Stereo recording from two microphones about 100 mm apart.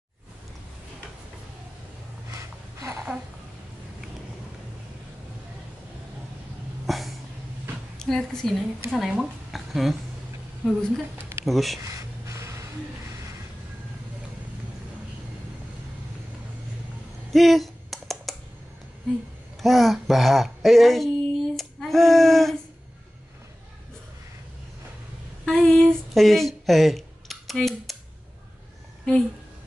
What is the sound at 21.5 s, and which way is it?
Female singing, centre (ahead or behind).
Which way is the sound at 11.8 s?
30° right (ahead or behind).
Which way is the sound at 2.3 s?
35° right (ahead or behind).